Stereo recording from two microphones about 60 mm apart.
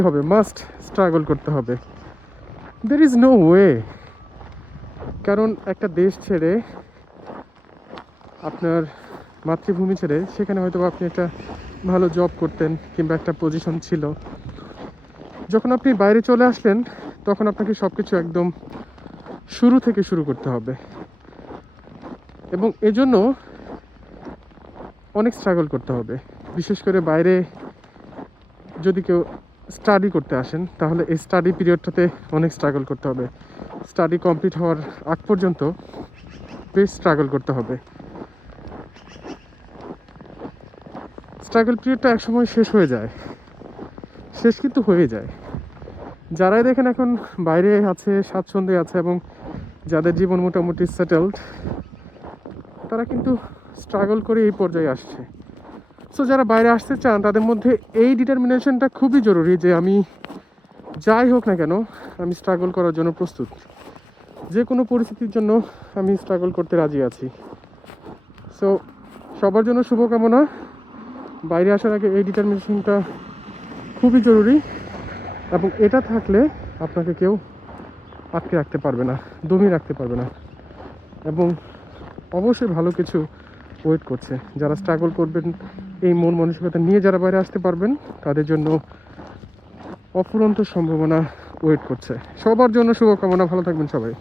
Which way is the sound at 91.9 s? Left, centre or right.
Right.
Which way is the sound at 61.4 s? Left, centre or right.
Right.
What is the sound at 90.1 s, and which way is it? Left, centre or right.
Speech, right.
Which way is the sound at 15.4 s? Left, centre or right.
Right.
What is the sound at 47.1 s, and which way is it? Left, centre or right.
Speech, right.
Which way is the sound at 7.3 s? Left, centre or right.
Right.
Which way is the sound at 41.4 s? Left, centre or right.
Right.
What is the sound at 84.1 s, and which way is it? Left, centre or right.
Speech, right.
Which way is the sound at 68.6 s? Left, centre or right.
Centre.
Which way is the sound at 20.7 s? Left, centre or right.
Right.